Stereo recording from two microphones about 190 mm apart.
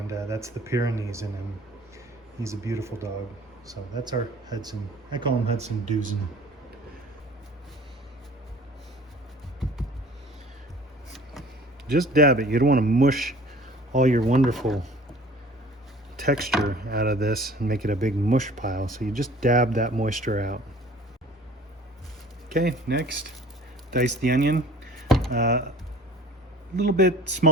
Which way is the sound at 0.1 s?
15° right (ahead or behind).